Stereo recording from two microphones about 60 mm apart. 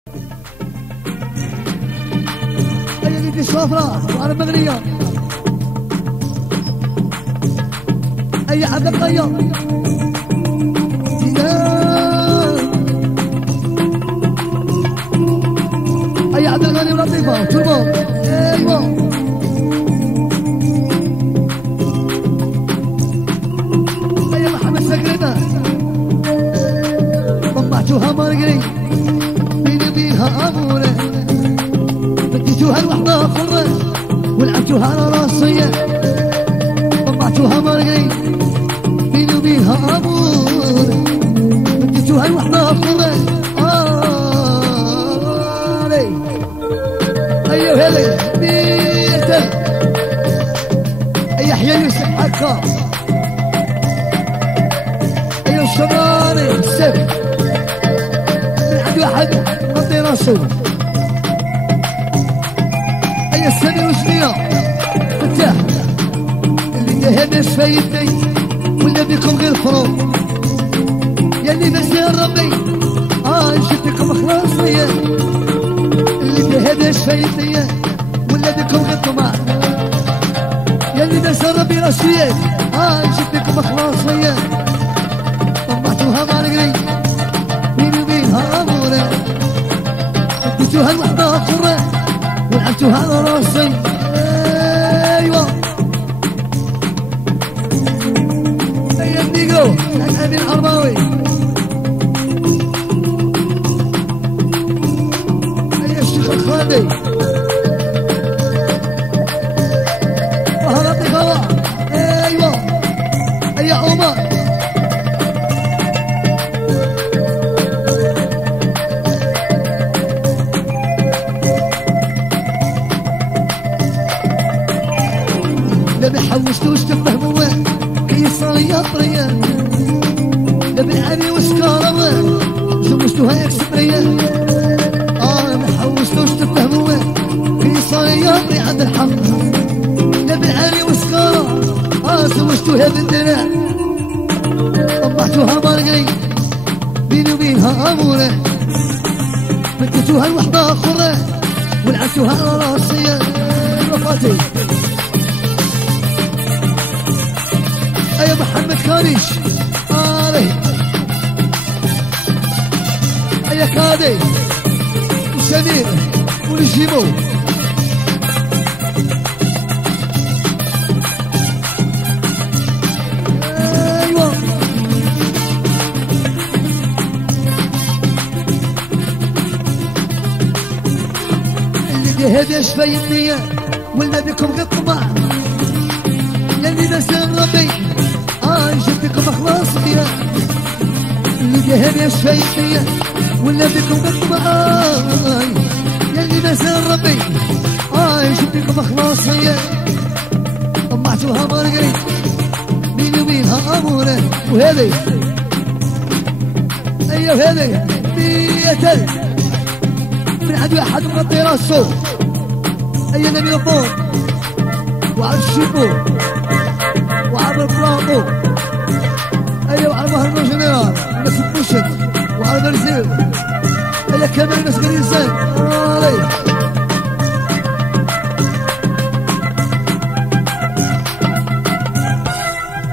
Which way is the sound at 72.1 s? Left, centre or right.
Right.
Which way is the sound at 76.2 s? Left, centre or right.
Centre.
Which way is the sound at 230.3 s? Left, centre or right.
Right.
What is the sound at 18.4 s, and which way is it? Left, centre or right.
Music, centre.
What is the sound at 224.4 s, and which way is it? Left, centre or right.
Music, right.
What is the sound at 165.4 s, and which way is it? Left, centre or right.
Music, right.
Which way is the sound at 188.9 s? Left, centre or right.
Right.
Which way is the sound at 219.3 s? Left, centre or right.
Right.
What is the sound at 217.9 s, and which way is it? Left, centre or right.
Music, centre.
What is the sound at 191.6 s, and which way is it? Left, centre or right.
Music, centre.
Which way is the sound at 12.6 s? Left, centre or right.
Right.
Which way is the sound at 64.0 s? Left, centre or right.
Right.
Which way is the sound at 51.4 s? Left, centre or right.
Centre.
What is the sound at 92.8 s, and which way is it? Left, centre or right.
Speech, right.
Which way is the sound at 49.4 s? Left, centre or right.
Right.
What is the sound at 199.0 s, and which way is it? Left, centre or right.
Music, right.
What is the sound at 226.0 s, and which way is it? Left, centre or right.
Music, centre.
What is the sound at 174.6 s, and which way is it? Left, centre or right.
Music, right.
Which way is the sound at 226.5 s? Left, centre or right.
Right.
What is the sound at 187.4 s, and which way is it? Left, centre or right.
Music, right.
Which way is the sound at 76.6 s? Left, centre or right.
Right.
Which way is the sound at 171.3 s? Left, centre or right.
Right.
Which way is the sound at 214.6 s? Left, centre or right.
Right.